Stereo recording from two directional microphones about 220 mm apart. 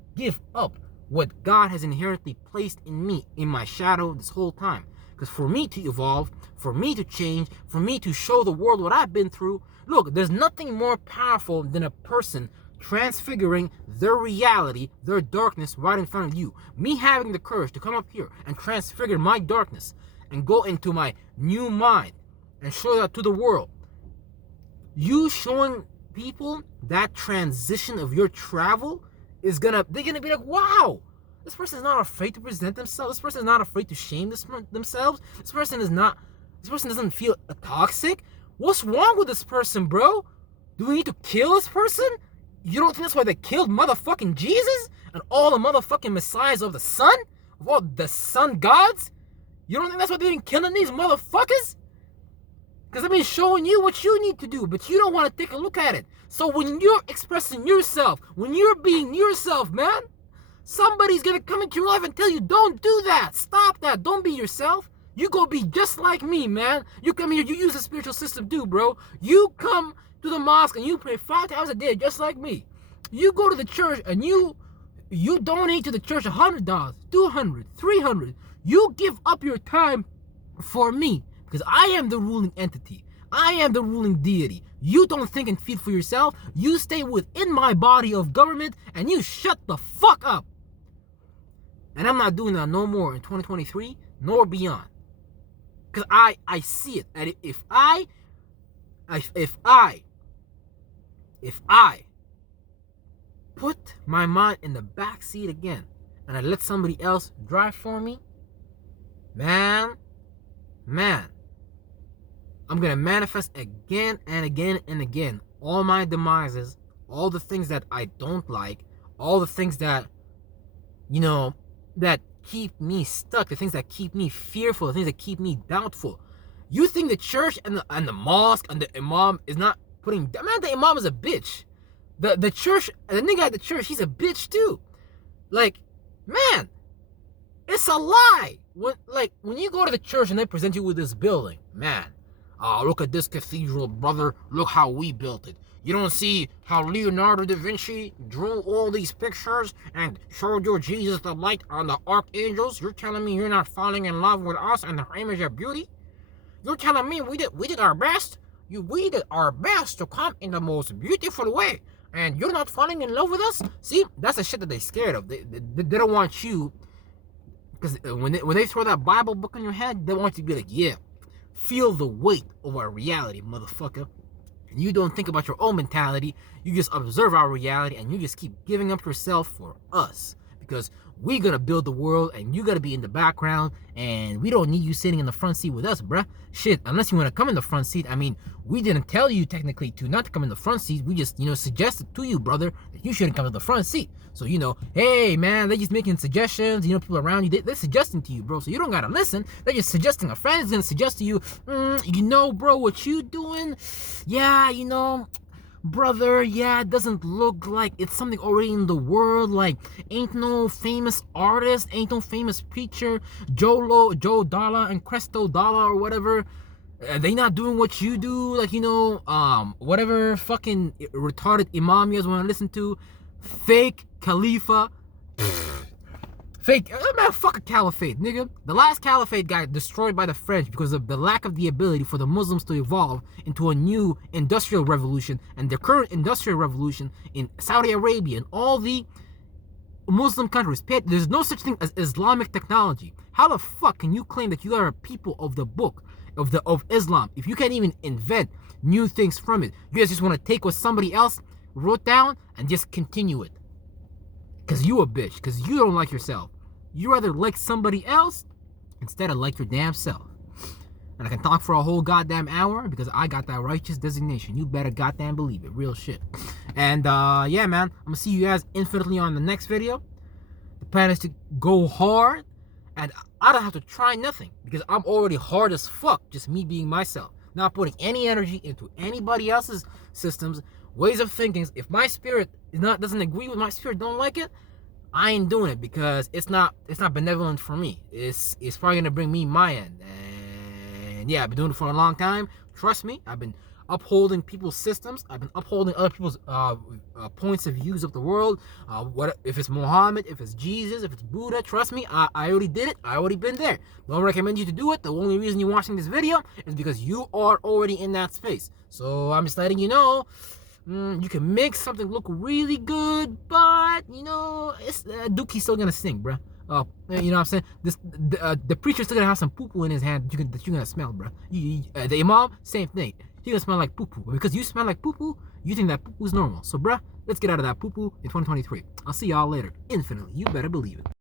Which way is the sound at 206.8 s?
25° left (ahead or behind).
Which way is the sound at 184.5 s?
25° left (ahead or behind).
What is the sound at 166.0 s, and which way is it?
Speech, 20° left (ahead or behind).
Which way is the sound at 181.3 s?
15° left (ahead or behind).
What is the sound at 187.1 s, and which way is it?
Speech, 25° left (ahead or behind).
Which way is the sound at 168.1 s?
20° left (ahead or behind).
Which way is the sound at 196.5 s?
15° left (ahead or behind).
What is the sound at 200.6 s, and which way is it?
Speech, 25° left (ahead or behind).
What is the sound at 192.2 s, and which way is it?
Speech, 20° left (ahead or behind).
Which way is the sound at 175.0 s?
20° left (ahead or behind).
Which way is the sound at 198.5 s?
20° left (ahead or behind).